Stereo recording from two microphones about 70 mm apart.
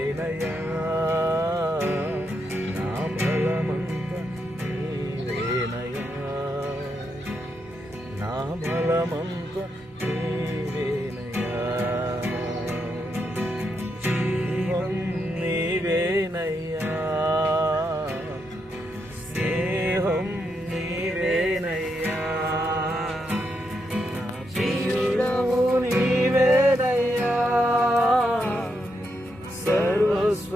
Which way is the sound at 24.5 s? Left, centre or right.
Centre.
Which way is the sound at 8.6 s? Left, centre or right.
Right.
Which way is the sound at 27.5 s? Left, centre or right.
Centre.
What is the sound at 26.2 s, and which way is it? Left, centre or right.
Music, right.